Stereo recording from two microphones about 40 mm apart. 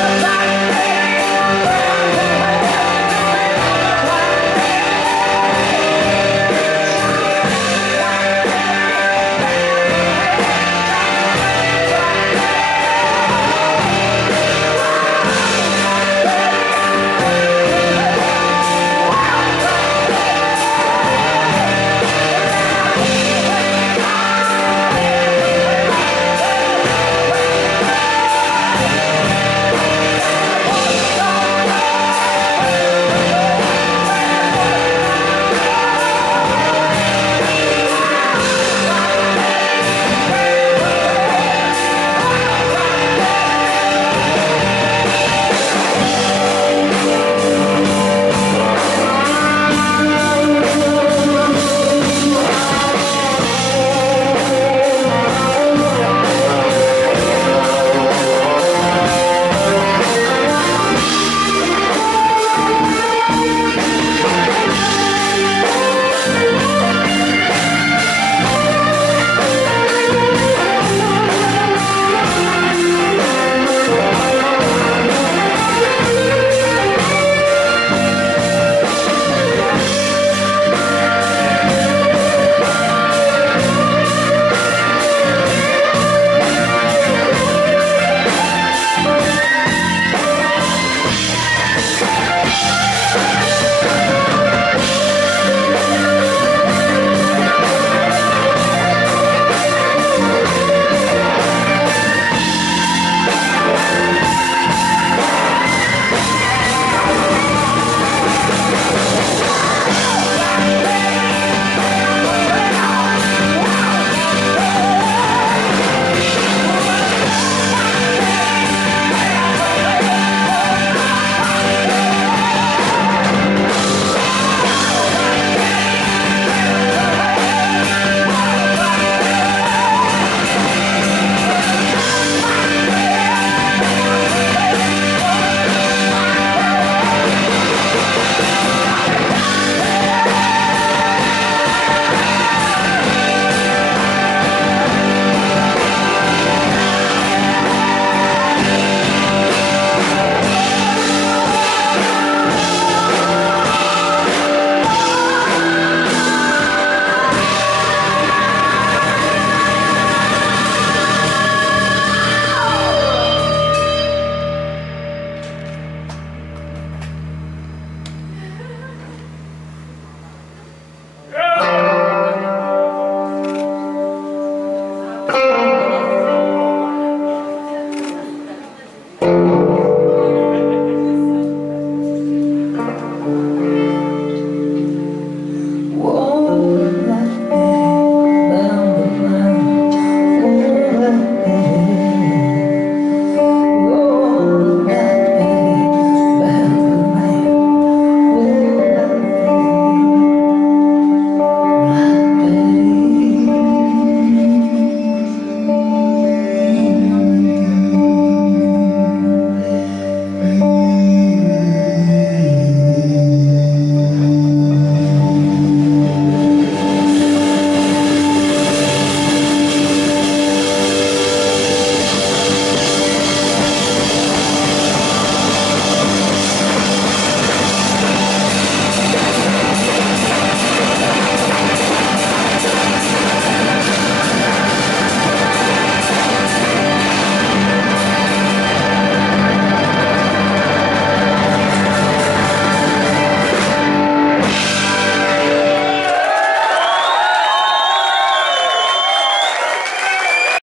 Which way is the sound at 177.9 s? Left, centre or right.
Left.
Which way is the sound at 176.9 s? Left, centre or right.
Centre.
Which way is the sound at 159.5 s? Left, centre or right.
Centre.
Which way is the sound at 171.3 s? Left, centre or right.
Centre.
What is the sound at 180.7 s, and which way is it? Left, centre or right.
Music, centre.